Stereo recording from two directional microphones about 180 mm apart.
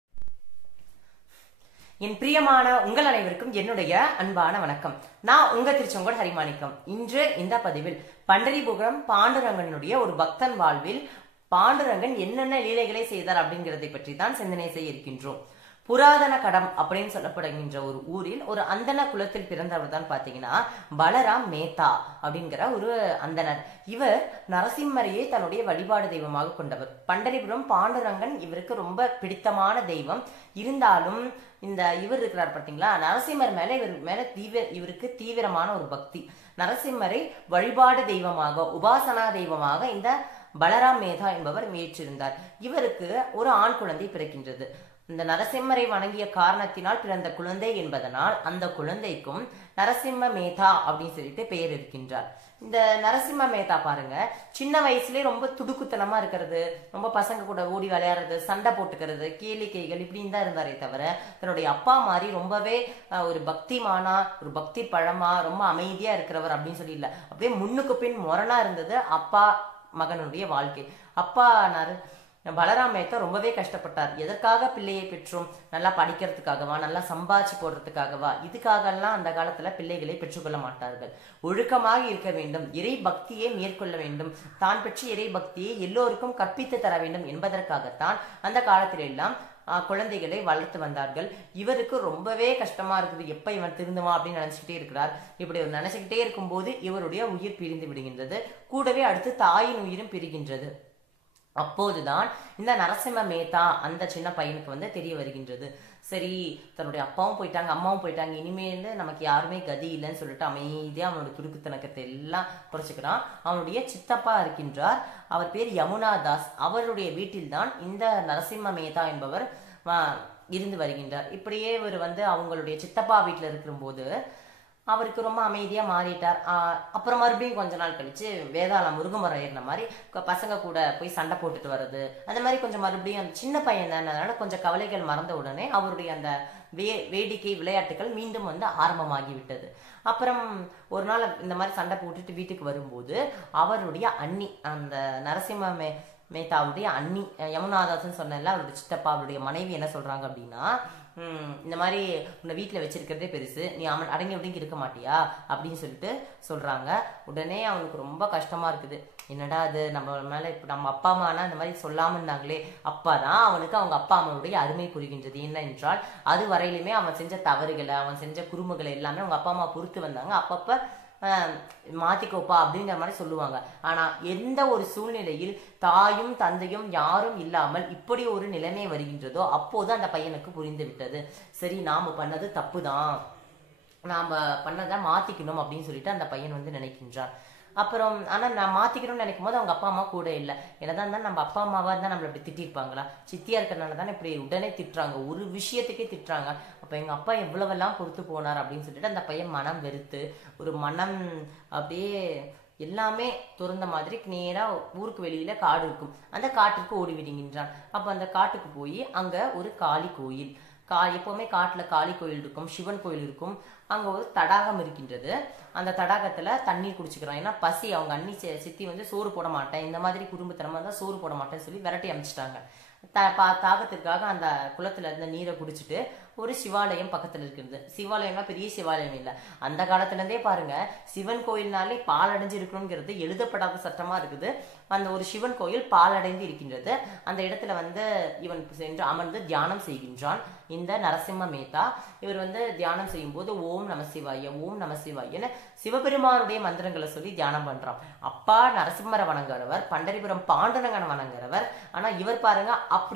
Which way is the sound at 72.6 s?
10° right (ahead or behind).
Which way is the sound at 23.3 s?
10° right (ahead or behind).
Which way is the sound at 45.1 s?
10° right (ahead or behind).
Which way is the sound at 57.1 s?
10° right (ahead or behind).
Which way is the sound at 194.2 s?
10° right (ahead or behind).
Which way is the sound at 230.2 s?
10° right (ahead or behind).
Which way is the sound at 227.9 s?
10° right (ahead or behind).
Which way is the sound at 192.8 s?
10° right (ahead or behind).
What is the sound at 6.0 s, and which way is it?
Speech, 10° right (ahead or behind).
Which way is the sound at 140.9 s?
10° right (ahead or behind).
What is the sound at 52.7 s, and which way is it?
Speech, 20° right (ahead or behind).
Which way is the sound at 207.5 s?
10° right (ahead or behind).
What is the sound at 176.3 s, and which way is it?
Speech, 10° right (ahead or behind).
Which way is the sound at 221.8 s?
10° right (ahead or behind).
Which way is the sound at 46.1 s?
10° right (ahead or behind).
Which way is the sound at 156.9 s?
10° right (ahead or behind).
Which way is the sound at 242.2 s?
10° right (ahead or behind).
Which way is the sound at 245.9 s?
10° right (ahead or behind).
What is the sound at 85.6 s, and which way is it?
Speech, 10° right (ahead or behind).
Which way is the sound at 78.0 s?
10° right (ahead or behind).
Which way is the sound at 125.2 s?
10° right (ahead or behind).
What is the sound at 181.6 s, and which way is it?
Speech, 10° right (ahead or behind).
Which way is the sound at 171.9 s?
10° right (ahead or behind).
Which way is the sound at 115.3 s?
10° right (ahead or behind).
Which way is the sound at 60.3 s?
15° right (ahead or behind).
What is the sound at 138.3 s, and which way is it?
Speech, 15° right (ahead or behind).